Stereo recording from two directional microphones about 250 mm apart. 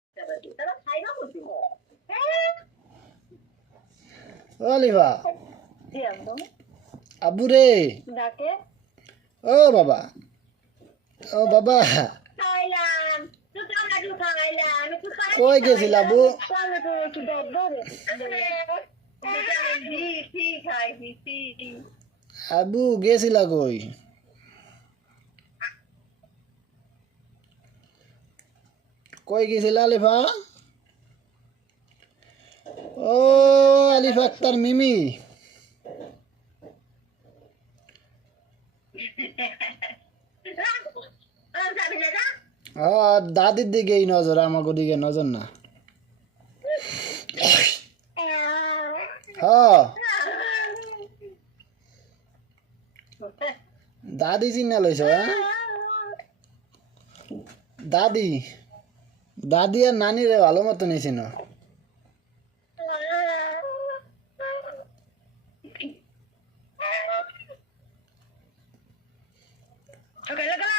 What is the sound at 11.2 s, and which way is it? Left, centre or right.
Speech, centre.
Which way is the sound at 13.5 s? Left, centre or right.
Left.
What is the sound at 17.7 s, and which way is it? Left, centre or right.
Speech, centre.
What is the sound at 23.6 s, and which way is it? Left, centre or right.
Speech, left.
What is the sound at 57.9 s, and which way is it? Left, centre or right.
Speech, centre.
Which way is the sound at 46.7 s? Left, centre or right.
Centre.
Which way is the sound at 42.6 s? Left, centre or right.
Centre.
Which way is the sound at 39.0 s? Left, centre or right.
Left.